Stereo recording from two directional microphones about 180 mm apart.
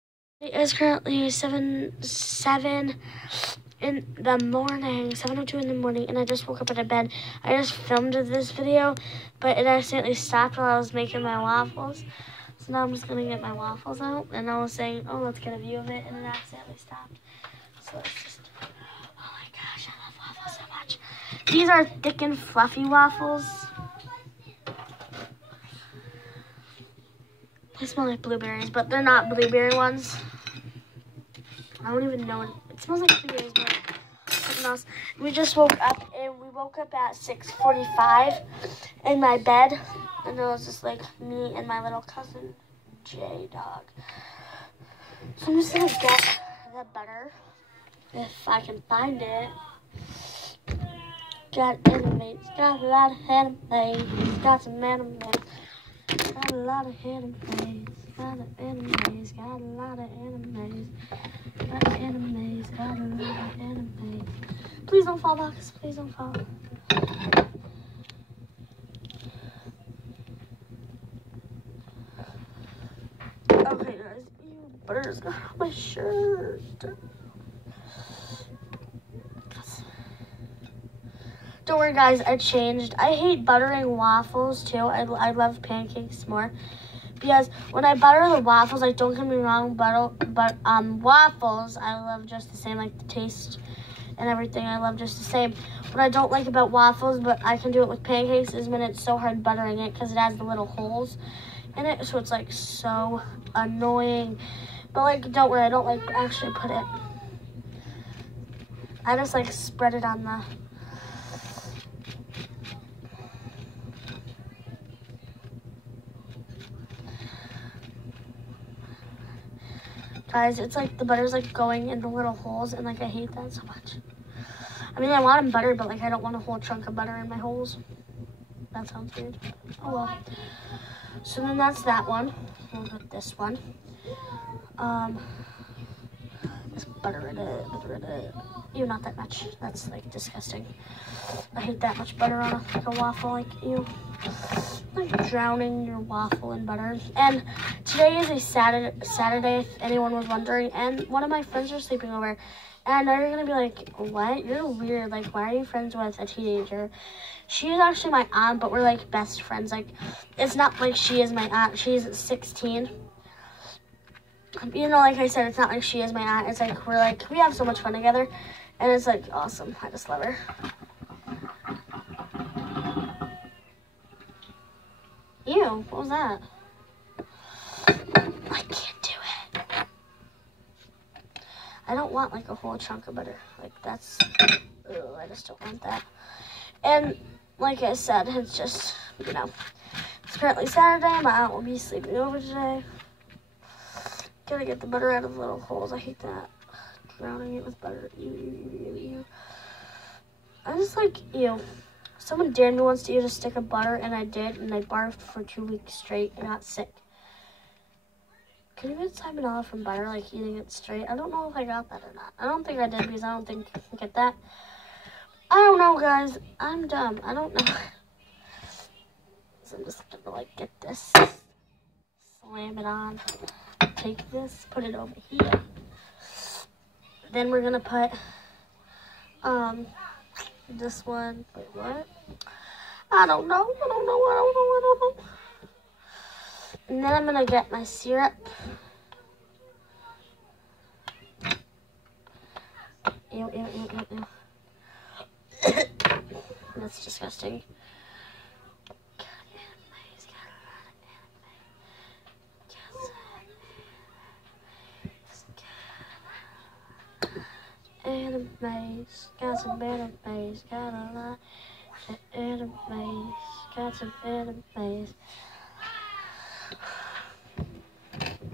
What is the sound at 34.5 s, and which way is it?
Speech, 10° right (ahead or behind).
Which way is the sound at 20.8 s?
5° left (ahead or behind).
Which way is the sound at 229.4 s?
10° right (ahead or behind).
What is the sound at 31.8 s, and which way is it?
Speech, 15° right (ahead or behind).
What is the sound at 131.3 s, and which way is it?
A woman's voice, centre (ahead or behind).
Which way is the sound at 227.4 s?
5° right (ahead or behind).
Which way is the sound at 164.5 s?
5° right (ahead or behind).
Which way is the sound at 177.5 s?
5° right (ahead or behind).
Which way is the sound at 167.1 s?
Centre (ahead or behind).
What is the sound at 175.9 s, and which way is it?
A woman's voice, centre (ahead or behind).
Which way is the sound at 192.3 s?
20° left (ahead or behind).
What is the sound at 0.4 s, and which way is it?
A woman's voice, centre (ahead or behind).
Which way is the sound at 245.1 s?
5° right (ahead or behind).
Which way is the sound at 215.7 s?
Centre (ahead or behind).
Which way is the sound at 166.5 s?
15° left (ahead or behind).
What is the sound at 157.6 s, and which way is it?
A woman's voice, 5° right (ahead or behind).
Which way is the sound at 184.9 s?
5° left (ahead or behind).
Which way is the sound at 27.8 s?
Centre (ahead or behind).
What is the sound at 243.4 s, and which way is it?
Speech, centre (ahead or behind).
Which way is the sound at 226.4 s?
15° right (ahead or behind).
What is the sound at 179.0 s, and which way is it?
Whispering, centre (ahead or behind).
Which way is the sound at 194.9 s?
Centre (ahead or behind).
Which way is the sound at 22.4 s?
10° left (ahead or behind).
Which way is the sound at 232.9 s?
15° right (ahead or behind).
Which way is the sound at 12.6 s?
15° left (ahead or behind).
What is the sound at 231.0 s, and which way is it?
Speech, 5° right (ahead or behind).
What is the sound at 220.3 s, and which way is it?
Speech, 5° right (ahead or behind).